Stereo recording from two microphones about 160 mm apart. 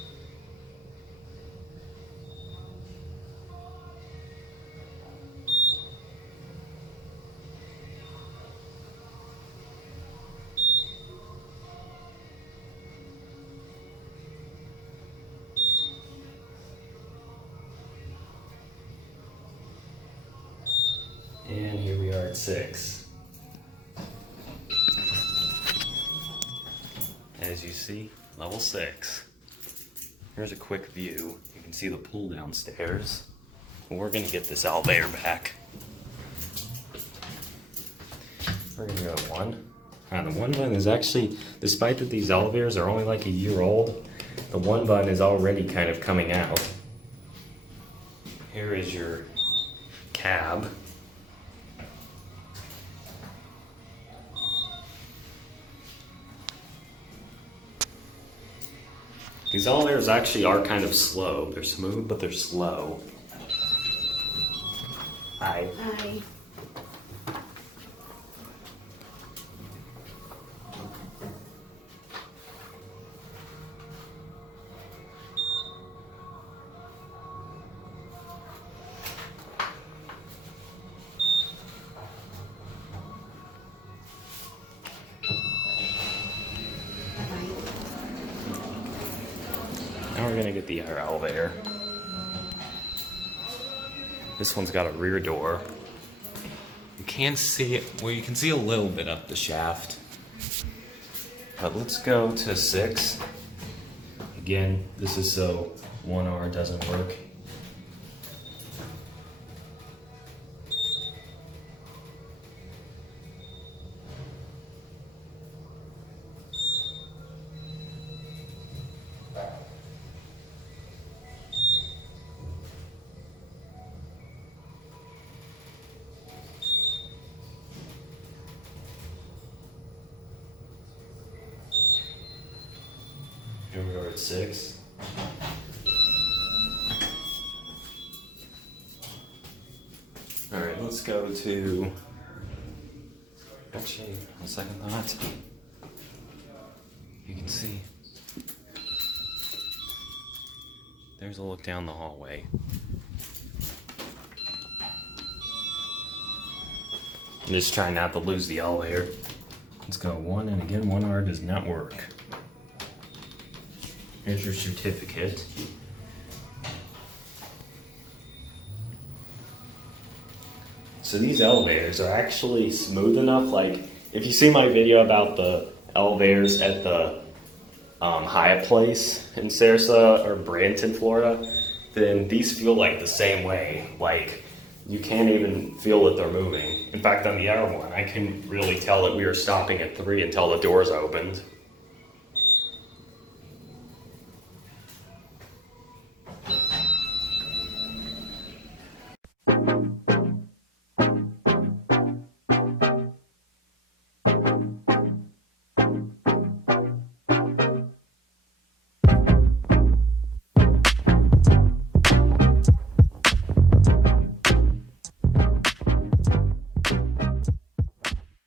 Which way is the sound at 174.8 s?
40° right (ahead or behind).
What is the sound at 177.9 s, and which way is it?
Speech, 25° right (ahead or behind).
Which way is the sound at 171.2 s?
25° right (ahead or behind).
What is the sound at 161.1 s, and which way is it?
Speech, 10° right (ahead or behind).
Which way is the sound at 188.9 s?
15° right (ahead or behind).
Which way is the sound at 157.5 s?
30° right (ahead or behind).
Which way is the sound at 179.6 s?
10° right (ahead or behind).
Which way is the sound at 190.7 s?
20° right (ahead or behind).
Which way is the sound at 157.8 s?
15° right (ahead or behind).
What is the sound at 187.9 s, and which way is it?
Speech, 5° right (ahead or behind).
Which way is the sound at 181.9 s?
5° right (ahead or behind).